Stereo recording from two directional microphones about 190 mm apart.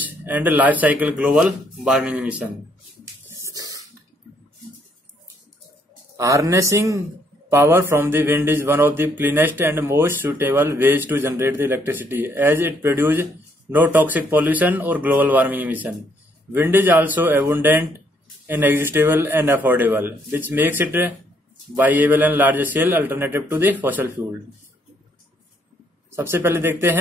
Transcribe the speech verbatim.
and Life Cycle Global Warming Mission. Harnessing power from the wind is one of the cleanest and most suitable ways to generate the electricity, as it produces no toxic pollution or global warming emission. Wind is also abundant, inexhaustible and affordable, which makes it a viable and large scale alternative to the fossil fuel. सबसे पहले देखते हैं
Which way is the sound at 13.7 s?
10° right (ahead or behind).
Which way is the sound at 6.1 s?
15° right (ahead or behind).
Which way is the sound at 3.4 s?
20° right (ahead or behind).